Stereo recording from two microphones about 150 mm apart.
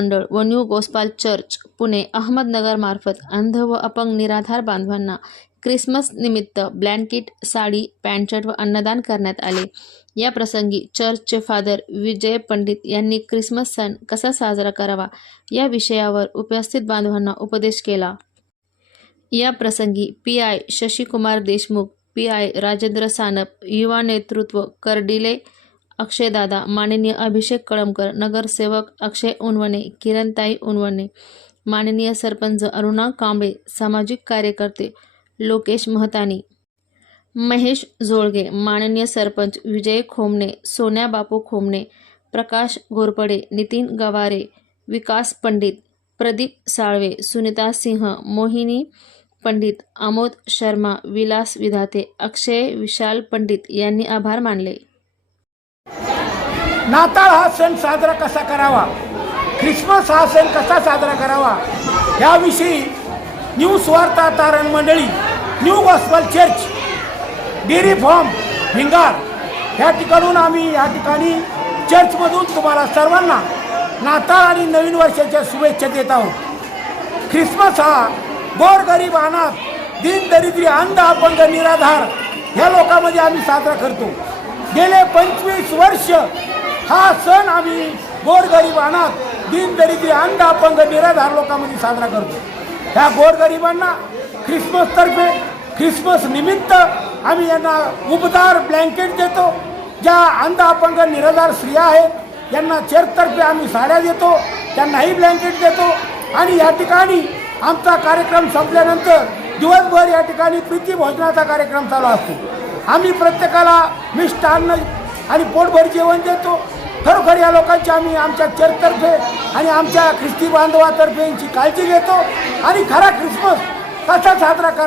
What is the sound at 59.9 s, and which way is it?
A man's voice, 5° left (ahead or behind).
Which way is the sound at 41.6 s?
45° left (ahead or behind).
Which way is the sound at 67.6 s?
Centre (ahead or behind).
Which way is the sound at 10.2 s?
40° left (ahead or behind).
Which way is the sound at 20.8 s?
50° left (ahead or behind).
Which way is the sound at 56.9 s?
Centre (ahead or behind).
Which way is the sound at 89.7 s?
5° left (ahead or behind).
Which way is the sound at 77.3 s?
Centre (ahead or behind).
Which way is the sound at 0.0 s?
45° left (ahead or behind).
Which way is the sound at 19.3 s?
50° left (ahead or behind).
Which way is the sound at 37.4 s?
45° left (ahead or behind).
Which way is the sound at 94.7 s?
Centre (ahead or behind).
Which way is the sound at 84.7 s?
5° left (ahead or behind).